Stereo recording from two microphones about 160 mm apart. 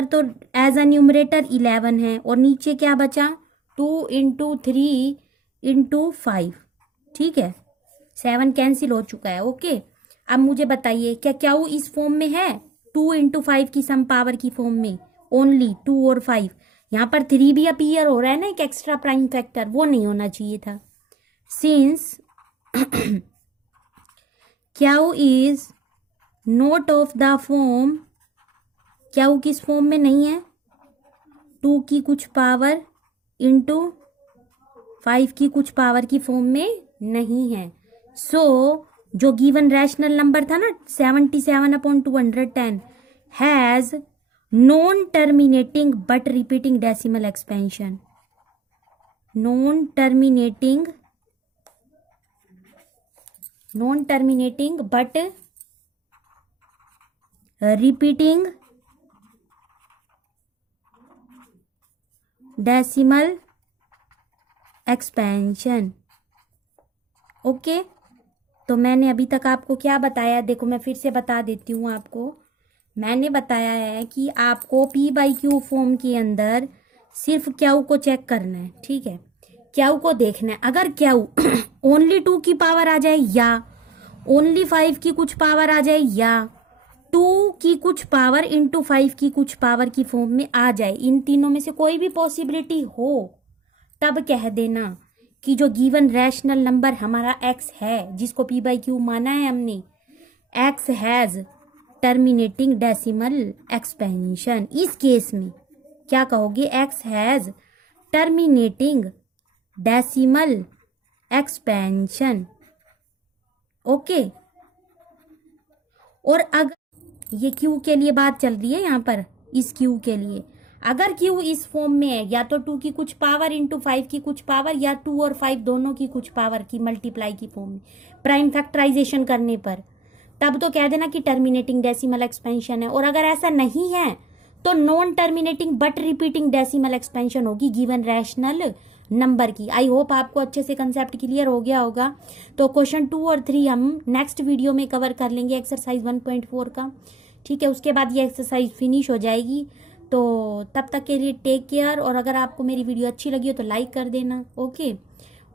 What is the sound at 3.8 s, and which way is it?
A woman's voice, 50° right (ahead or behind).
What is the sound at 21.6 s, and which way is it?
A woman's voice, 90° right.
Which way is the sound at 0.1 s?
90° right.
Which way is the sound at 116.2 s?
75° right (ahead or behind).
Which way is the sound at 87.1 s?
90° right.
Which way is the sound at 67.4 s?
90° right.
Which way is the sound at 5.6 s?
90° right.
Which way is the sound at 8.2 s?
70° right (ahead or behind).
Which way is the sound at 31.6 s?
90° right.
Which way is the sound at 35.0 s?
90° right.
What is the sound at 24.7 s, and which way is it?
A woman's voice, 90° right.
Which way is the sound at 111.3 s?
75° right (ahead or behind).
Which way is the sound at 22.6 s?
75° right (ahead or behind).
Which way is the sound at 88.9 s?
90° right.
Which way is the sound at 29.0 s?
90° right.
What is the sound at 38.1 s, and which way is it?
A woman's voice, 90° right.